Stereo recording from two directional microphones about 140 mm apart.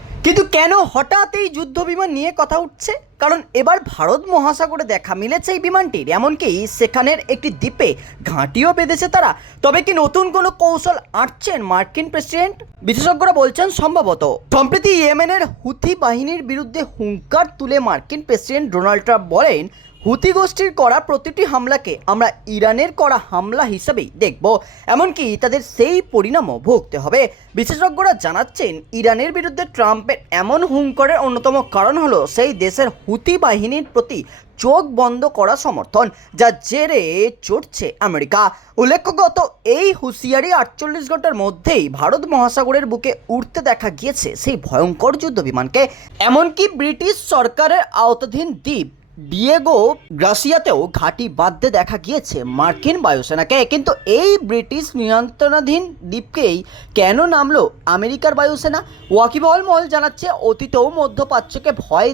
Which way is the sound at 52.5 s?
45° right (ahead or behind).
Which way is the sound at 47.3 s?
45° right (ahead or behind).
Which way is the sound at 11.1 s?
35° right (ahead or behind).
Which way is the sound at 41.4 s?
40° right (ahead or behind).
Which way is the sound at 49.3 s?
50° right (ahead or behind).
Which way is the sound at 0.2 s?
30° right (ahead or behind).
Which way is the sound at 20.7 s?
35° right (ahead or behind).